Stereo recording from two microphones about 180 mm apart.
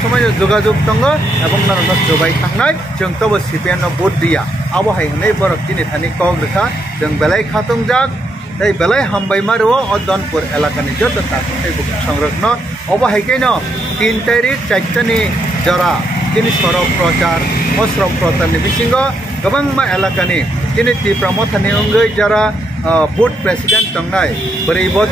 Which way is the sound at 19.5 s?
5° left (ahead or behind).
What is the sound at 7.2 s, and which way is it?
Speech, 5° left (ahead or behind).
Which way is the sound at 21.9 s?
5° left (ahead or behind).